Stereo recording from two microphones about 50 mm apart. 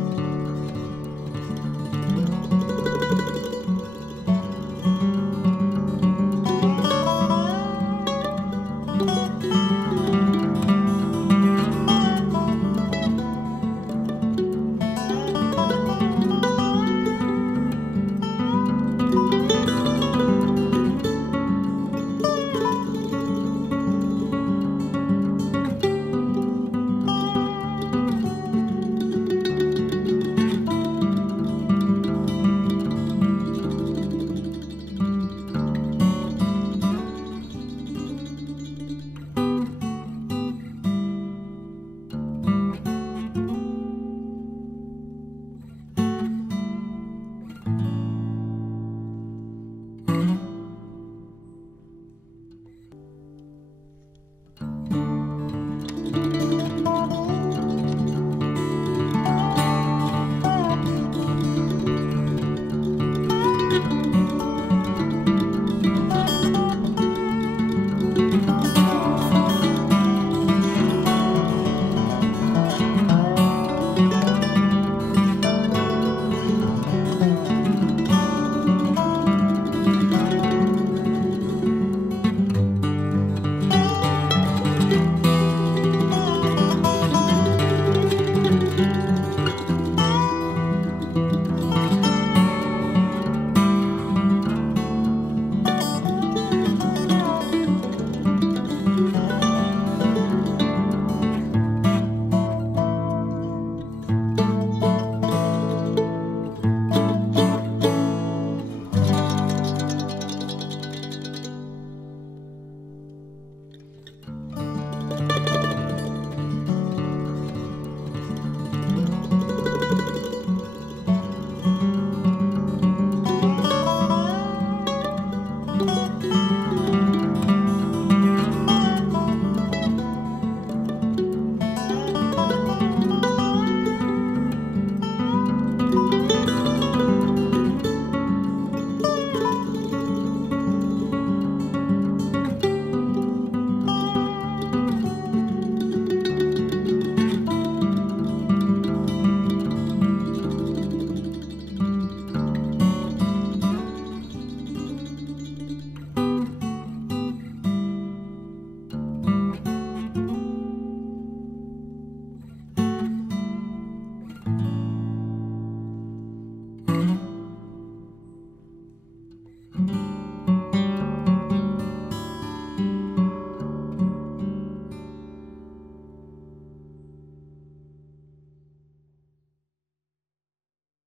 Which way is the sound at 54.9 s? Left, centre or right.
Left.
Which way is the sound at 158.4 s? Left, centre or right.
Left.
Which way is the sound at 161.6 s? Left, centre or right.
Right.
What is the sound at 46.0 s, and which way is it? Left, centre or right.
Music, left.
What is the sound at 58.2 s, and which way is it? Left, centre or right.
Music, left.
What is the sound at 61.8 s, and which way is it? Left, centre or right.
Music, left.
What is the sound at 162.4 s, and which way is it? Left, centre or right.
Music, left.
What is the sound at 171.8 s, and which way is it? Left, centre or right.
Music, left.